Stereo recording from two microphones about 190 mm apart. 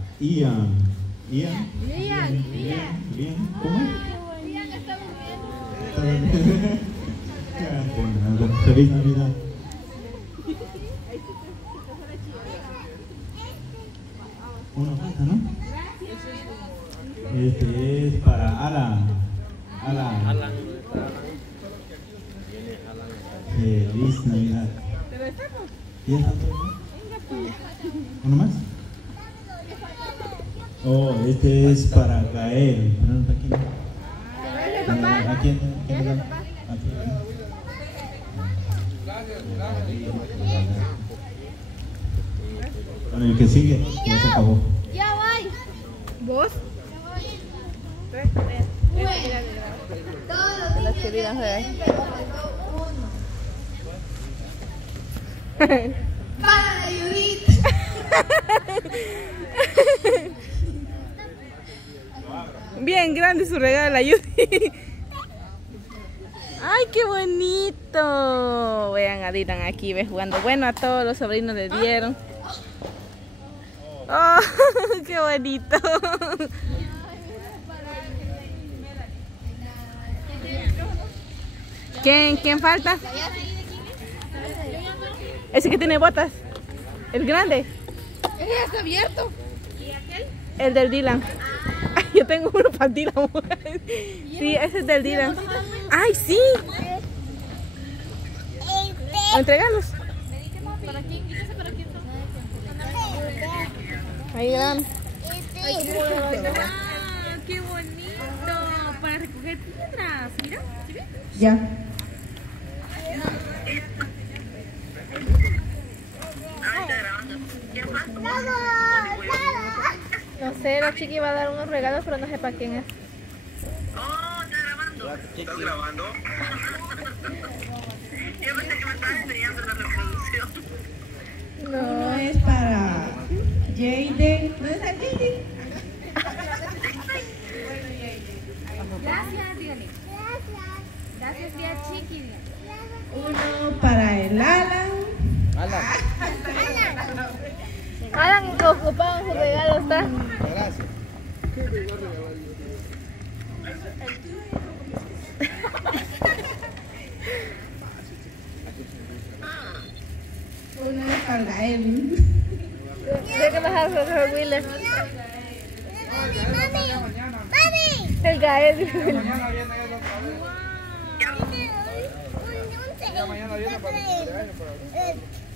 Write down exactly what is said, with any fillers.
Ian. Ian. Ian. Ian. Ian. ¿Cómo es? Ian está durmiendo. Está durmiendo. Feliz Navidad. Una falta, ¿no? Este es para Alan. Alan. Alan. Feliz Navidad. ¿Te besamos? ¿Ya está todo bien? ¿Uno más? Oh, este es para Gael. Aquí. ¿A quién? ¿Quién le da? Aquí. Bueno, el que sigue, ya se acabó. Ya voy. ¿Vos? Todos las queridas de ahí. Para Judith. Bien grande su regalo, Judith. ¡Ay, qué bonito! Vean a Dylan aquí, ves, jugando. Bueno, a todos los sobrinos le dieron. ¡Oh, qué bonito! ¿Quién, quién falta? Ese que tiene botas. El grande. Él ya está abierto. ¿Y aquel? El del Dylan. Ay, yo tengo uno para Dylan. Sí, ese es del Dylan. ¡Ay, sí! Entrégalos. ¿Para quién? Quítese para quién. Ahí van. ¡Ah, qué bonito! Para recoger piedras. Mira, ¿sí ves? Ya. No sé, la chica iba a dar unos regalos, pero no sé para quién es. Oh, ¿estás grabando? ¿Estás grabando? Yo pensé que me estabas enseñando la reproducción. No, no es para Jayden. ¿No es a Jayden? Bueno, Jayden. Gracias, dígale. Gracias. Gracias, tía Chiqui. Uno para el Alan. Alan. Alan ocupado en su regalo, ¿está? Gracias. Uno es para Gael. ¿Qué vas a hacer, Willer? El Gael. Mañana viene él otra vez. Mañana viene para el cumpleaños.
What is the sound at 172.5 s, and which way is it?
Children playing, 60° right (ahead or behind).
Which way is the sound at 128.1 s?
10° left (ahead or behind).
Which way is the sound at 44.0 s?
50° left (ahead or behind).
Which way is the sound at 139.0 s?
60° right (ahead or behind).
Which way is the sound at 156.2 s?
20° right (ahead or behind).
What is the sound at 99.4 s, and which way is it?
Speech, 20° left (ahead or behind).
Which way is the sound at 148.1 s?
15° left (ahead or behind).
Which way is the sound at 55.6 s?
10° left (ahead or behind).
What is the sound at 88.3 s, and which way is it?
Speech, 50° left (ahead or behind).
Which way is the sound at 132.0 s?
45° right (ahead or behind).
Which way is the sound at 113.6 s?
10° left (ahead or behind).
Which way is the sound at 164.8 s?
50° right (ahead or behind).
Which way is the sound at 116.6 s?
10° left (ahead or behind).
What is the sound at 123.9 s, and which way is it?
Vehicle, 10° left (ahead or behind).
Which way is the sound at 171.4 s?
55° right (ahead or behind).